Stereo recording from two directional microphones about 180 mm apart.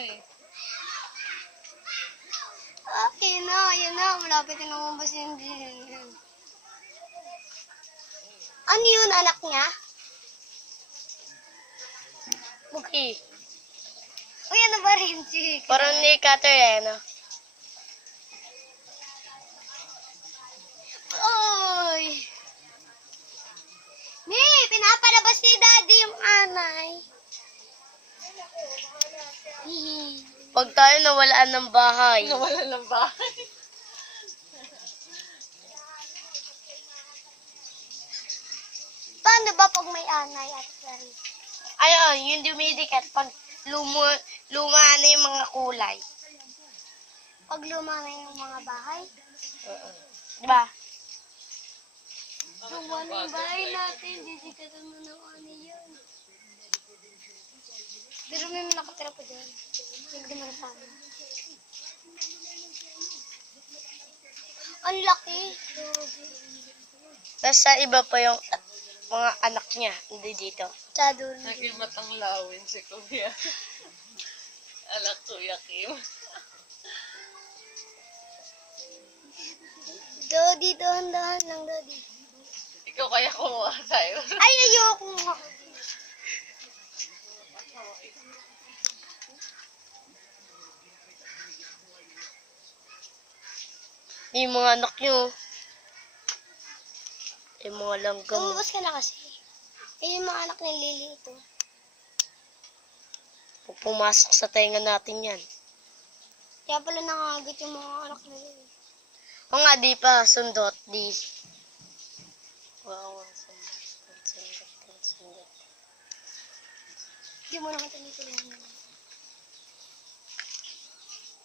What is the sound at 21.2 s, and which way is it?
Babbling, 10° left (ahead or behind).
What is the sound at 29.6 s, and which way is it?
A child's voice, 55° left (ahead or behind).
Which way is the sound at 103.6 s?
20° left (ahead or behind).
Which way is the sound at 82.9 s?
25° left (ahead or behind).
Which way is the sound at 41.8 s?
5° right (ahead or behind).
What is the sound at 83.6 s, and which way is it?
Speech, 25° left (ahead or behind).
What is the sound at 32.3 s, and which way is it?
A woman's voice, 25° left (ahead or behind).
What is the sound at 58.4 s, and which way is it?
Speech, 5° left (ahead or behind).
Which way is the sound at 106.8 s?
10° left (ahead or behind).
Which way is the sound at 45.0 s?
5° right (ahead or behind).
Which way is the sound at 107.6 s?
Centre (ahead or behind).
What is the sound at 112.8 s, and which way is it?
Speech, 15° right (ahead or behind).